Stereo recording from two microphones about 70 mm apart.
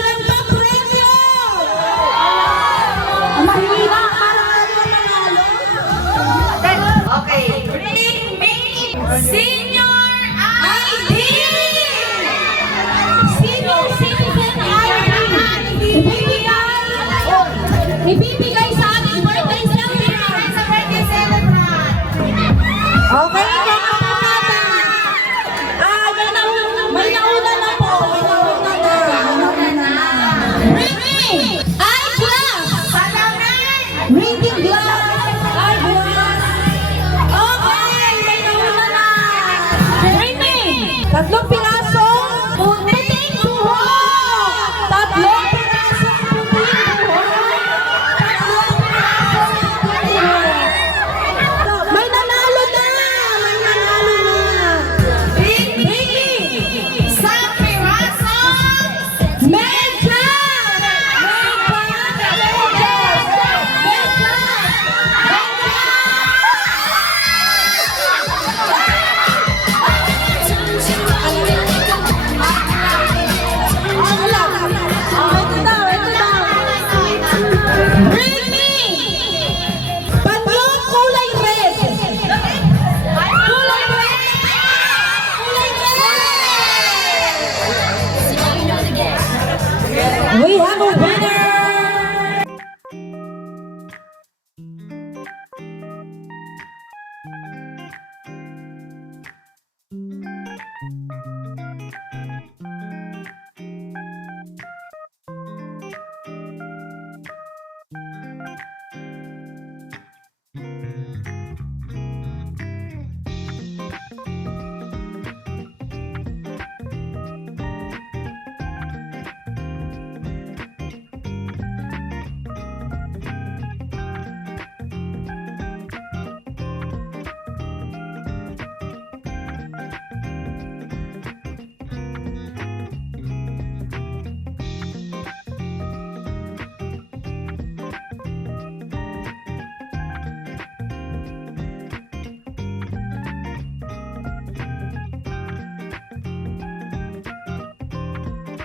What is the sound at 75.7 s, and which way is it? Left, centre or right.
Music, right.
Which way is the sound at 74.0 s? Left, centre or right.
Centre.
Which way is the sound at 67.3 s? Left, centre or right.
Centre.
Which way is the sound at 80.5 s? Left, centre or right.
Right.